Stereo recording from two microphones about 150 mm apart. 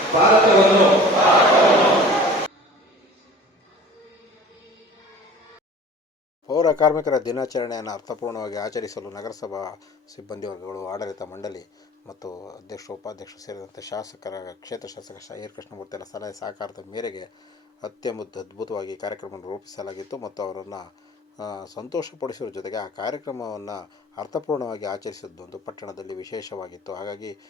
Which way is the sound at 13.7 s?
25° left (ahead or behind).